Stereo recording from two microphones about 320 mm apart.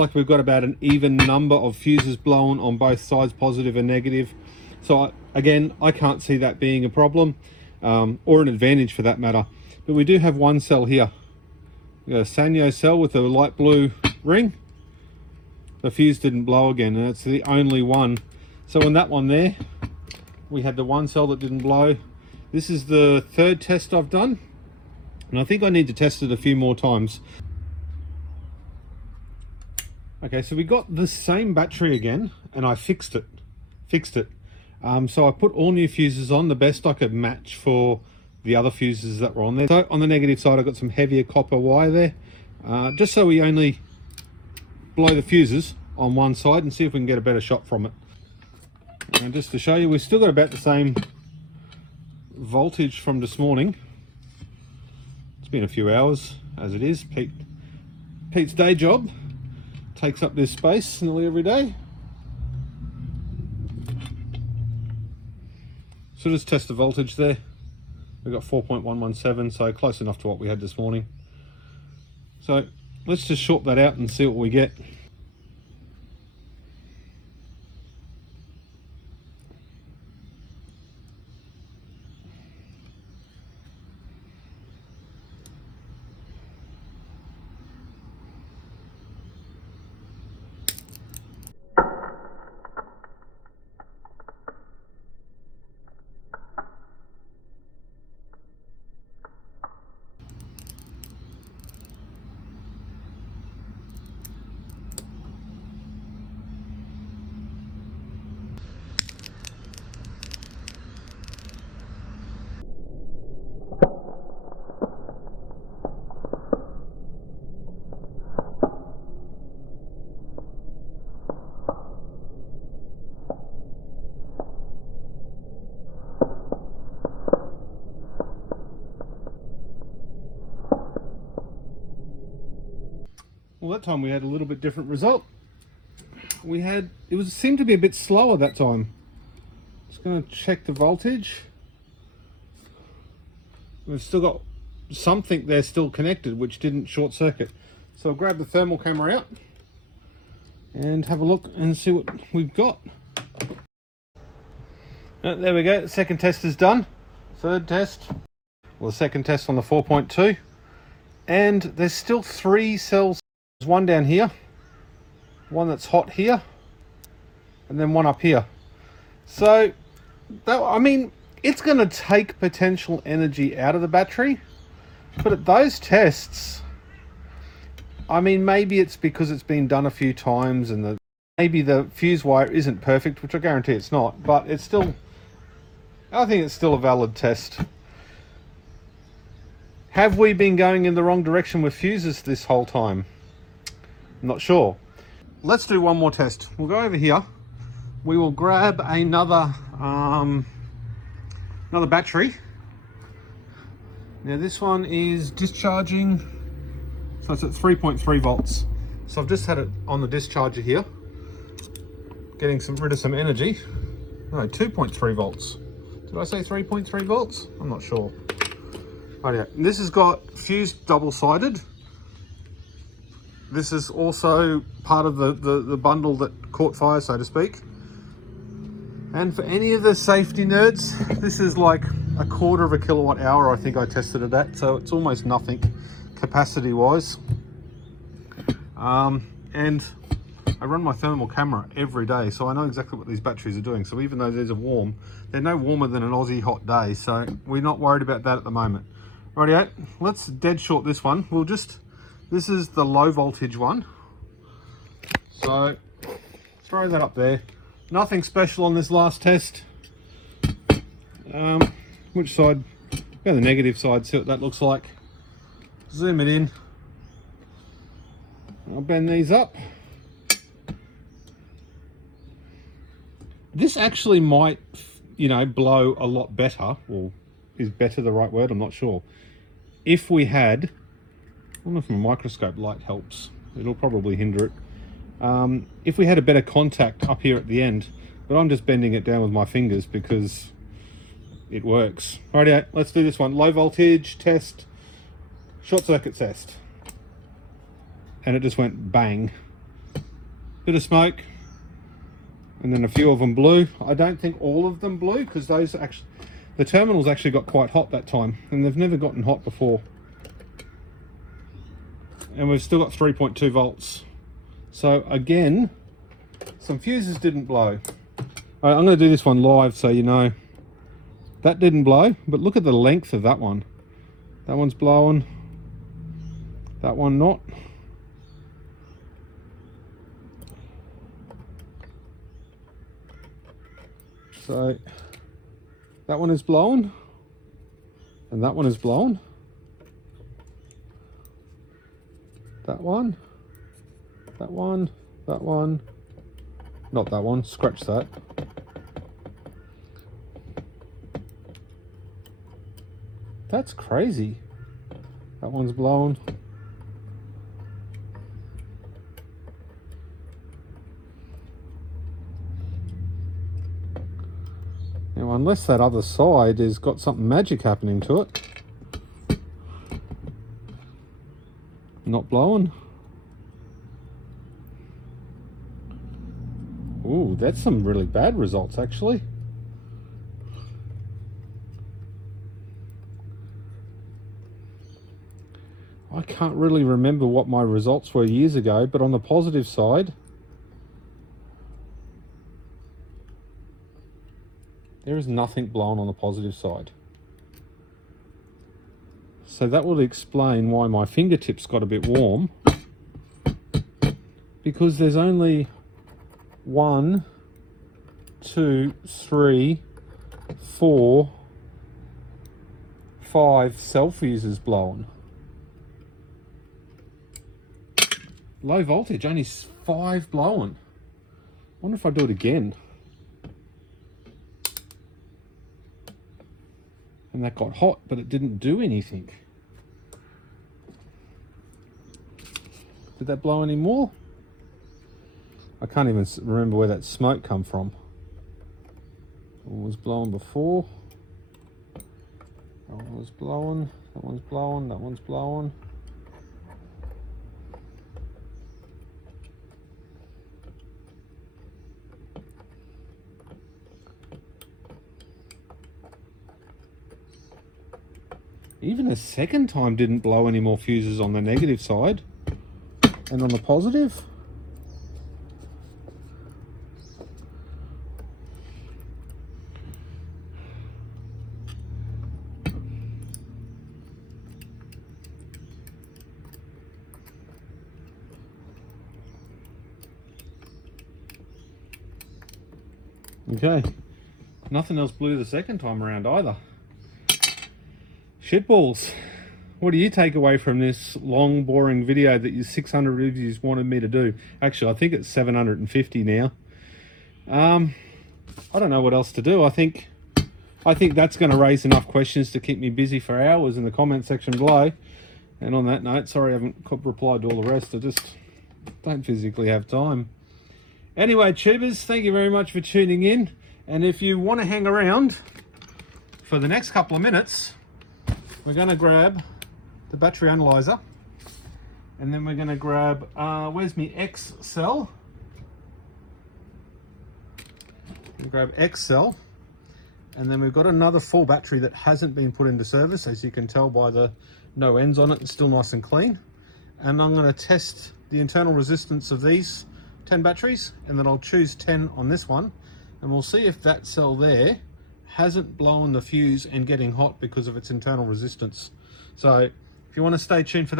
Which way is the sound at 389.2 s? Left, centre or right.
Right.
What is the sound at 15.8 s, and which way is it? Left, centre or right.
A man's voice, right.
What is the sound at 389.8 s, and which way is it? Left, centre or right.
Speech, right.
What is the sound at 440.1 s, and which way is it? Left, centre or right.
Speech, centre.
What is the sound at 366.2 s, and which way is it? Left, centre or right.
Speech, right.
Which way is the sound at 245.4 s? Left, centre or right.
Centre.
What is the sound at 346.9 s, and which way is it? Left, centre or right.
Speech, right.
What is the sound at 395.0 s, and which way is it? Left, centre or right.
Speech, right.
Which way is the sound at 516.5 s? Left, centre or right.
Centre.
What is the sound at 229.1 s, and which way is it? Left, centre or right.
Speech, centre.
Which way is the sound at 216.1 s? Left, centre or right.
Centre.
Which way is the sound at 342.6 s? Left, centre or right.
Right.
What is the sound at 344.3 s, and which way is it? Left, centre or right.
Speech, centre.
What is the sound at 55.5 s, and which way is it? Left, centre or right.
Speech, right.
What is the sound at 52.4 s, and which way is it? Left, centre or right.
Speech, centre.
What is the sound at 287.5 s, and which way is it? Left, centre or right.
Speech, right.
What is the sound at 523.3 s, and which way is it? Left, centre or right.
Speech, centre.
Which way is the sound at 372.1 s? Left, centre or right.
Right.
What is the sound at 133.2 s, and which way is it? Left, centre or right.
Speech, centre.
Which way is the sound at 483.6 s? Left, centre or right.
Right.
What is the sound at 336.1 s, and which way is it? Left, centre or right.
Speech, right.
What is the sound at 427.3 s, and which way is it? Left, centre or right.
Speech, right.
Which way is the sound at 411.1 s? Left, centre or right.
Right.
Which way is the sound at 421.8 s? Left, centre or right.
Right.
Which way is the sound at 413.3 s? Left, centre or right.
Centre.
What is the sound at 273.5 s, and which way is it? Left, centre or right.
Speech, centre.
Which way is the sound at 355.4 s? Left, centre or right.
Right.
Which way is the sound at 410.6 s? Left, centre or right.
Right.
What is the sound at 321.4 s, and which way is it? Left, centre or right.
Speech, right.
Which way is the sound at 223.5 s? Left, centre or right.
Centre.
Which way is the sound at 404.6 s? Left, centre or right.
Right.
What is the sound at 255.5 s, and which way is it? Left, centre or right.
Speech, centre.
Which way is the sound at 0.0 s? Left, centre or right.
Right.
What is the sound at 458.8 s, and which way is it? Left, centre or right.
Speech, right.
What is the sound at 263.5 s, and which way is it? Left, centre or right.
Speech, right.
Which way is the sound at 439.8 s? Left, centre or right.
Right.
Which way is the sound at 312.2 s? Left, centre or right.
Right.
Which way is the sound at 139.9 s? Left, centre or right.
Right.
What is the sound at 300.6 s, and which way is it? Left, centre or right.
Speech, right.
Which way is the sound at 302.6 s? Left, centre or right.
Right.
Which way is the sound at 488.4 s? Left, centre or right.
Right.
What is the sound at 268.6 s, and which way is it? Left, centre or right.
Speech, right.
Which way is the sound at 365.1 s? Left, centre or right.
Right.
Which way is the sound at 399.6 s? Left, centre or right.
Right.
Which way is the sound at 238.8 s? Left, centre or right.
Centre.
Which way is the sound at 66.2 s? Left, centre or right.
Right.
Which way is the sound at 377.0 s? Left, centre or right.
Right.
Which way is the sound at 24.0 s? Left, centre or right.
Right.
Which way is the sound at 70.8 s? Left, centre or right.
Right.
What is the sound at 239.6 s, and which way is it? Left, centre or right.
Beatboxing, centre.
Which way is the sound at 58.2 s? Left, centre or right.
Right.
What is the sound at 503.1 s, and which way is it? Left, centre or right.
Speech, right.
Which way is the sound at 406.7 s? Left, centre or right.
Centre.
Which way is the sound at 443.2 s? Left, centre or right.
Centre.